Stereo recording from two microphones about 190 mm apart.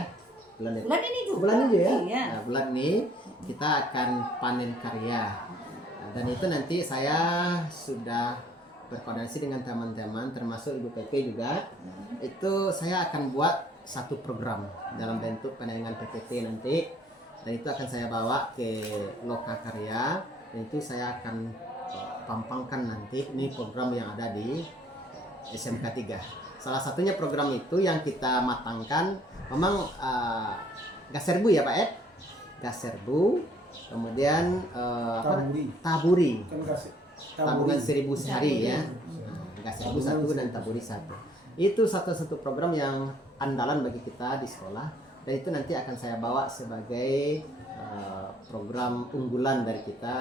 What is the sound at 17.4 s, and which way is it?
Speech, 20° left (ahead or behind).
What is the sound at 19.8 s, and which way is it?
Speech, 20° left (ahead or behind).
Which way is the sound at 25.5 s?
20° left (ahead or behind).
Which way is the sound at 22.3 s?
15° left (ahead or behind).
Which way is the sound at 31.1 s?
20° left (ahead or behind).